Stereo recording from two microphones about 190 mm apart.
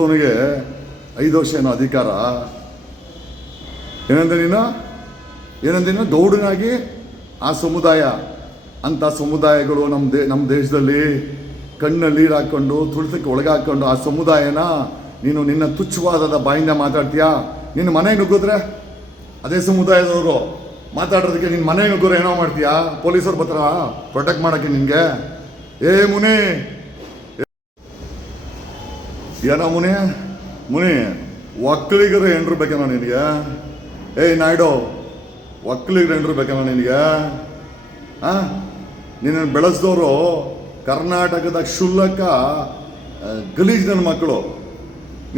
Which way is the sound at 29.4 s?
15° right (ahead or behind).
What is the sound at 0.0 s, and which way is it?
A man's voice, 20° right (ahead or behind).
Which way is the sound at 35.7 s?
15° right (ahead or behind).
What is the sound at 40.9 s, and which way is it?
A man's voice, 15° right (ahead or behind).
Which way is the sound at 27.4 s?
15° right (ahead or behind).